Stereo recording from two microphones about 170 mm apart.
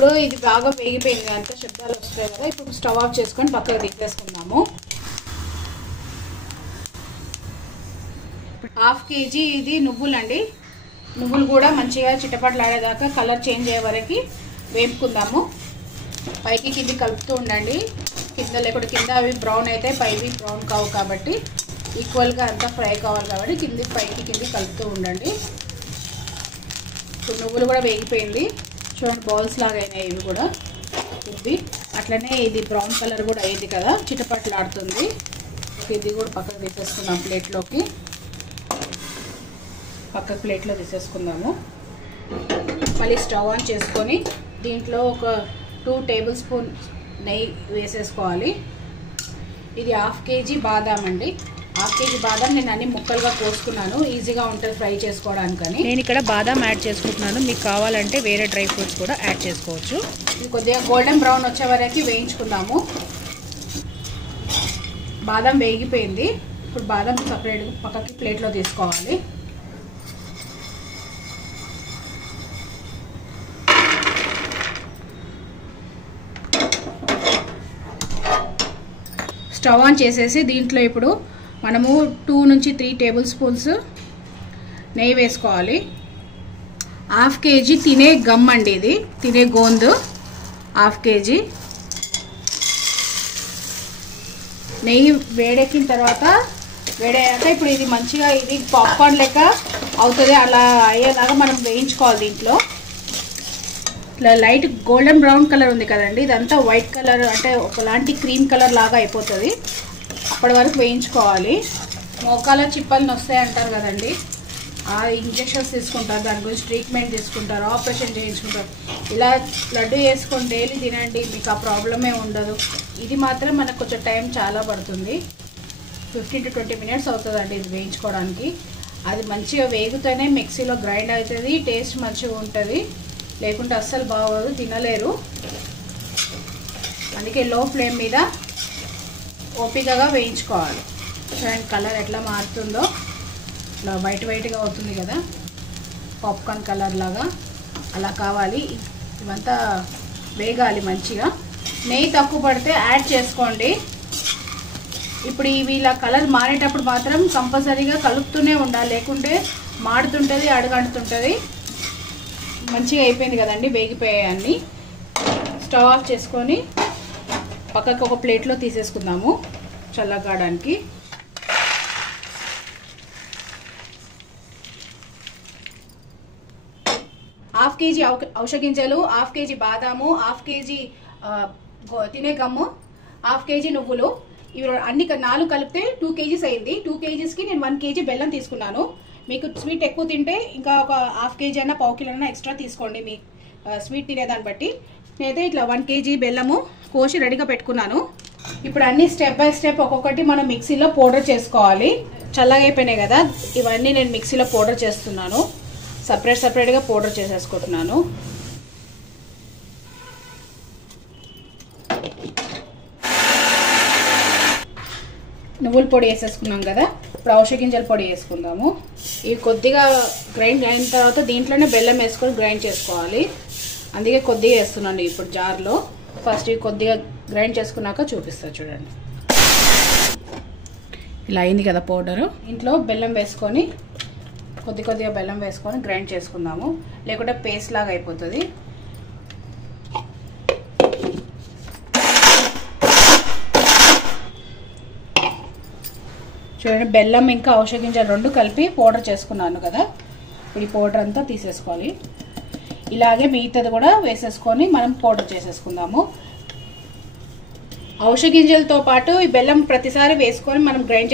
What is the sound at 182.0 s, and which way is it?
A woman's voice, 90° left.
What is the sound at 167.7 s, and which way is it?
Speech, 40° left (ahead or behind).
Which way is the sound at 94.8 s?
90° left.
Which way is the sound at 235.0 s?
25° left (ahead or behind).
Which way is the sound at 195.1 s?
40° left (ahead or behind).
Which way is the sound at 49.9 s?
30° left (ahead or behind).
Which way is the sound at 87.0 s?
70° left (ahead or behind).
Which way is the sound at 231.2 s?
80° right.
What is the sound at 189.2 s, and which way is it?
A woman's voice, 35° left (ahead or behind).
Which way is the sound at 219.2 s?
30° left (ahead or behind).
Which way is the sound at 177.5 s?
65° left (ahead or behind).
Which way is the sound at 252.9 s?
40° left (ahead or behind).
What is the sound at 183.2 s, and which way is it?
A woman's voice, 75° left (ahead or behind).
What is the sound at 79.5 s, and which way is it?
A woman's voice, 90° left.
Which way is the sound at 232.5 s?
35° left (ahead or behind).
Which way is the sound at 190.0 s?
35° left (ahead or behind).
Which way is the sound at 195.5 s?
65° left (ahead or behind).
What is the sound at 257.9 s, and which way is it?
A woman's voice, 50° left (ahead or behind).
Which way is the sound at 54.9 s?
30° left (ahead or behind).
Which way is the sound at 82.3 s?
80° left.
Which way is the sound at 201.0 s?
40° left (ahead or behind).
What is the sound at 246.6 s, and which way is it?
A woman's voice, 45° left (ahead or behind).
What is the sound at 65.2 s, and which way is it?
A woman's voice, 10° left (ahead or behind).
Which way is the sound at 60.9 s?
20° left (ahead or behind).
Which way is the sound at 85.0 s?
70° left (ahead or behind).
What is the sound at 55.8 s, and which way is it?
Speech, centre (ahead or behind).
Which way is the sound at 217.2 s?
65° left (ahead or behind).